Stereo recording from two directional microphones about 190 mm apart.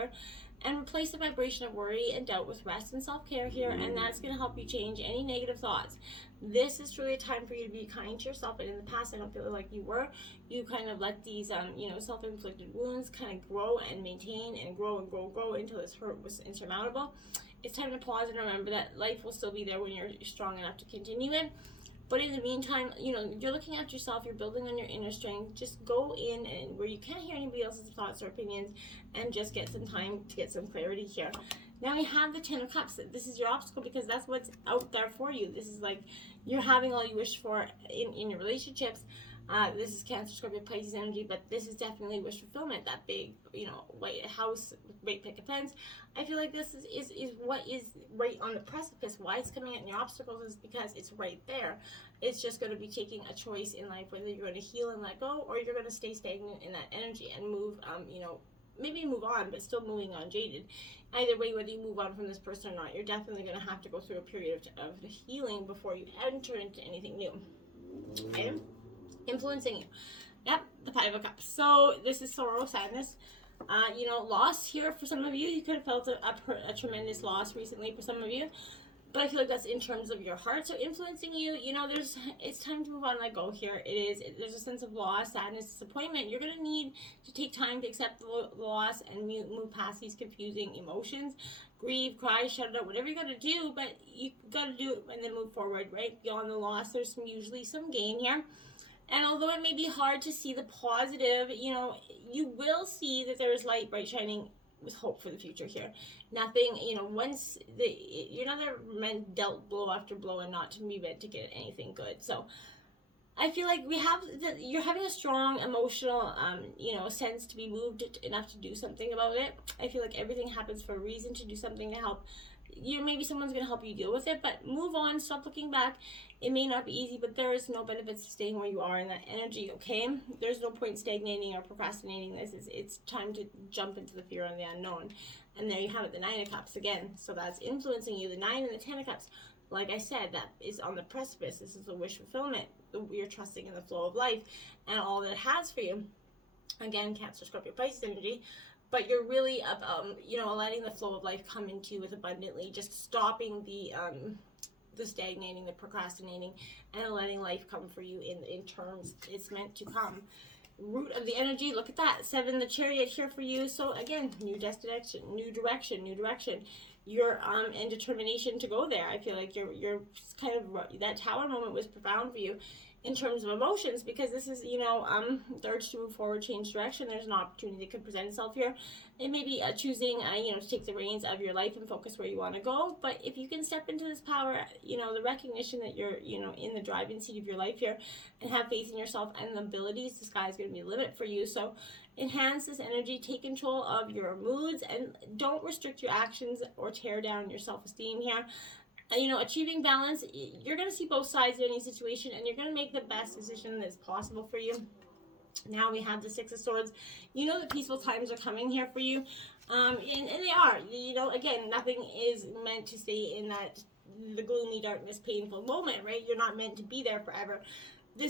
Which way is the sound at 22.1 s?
30° right (ahead or behind).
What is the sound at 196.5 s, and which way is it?
Speech, 25° right (ahead or behind).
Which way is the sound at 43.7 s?
25° right (ahead or behind).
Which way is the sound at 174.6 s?
25° right (ahead or behind).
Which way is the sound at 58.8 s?
25° right (ahead or behind).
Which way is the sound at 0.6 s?
25° right (ahead or behind).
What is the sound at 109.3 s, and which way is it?
A woman's voice, 25° right (ahead or behind).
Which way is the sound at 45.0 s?
25° right (ahead or behind).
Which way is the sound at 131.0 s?
30° right (ahead or behind).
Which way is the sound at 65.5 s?
20° right (ahead or behind).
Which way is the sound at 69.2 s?
20° right (ahead or behind).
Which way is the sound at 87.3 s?
25° right (ahead or behind).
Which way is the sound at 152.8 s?
20° right (ahead or behind).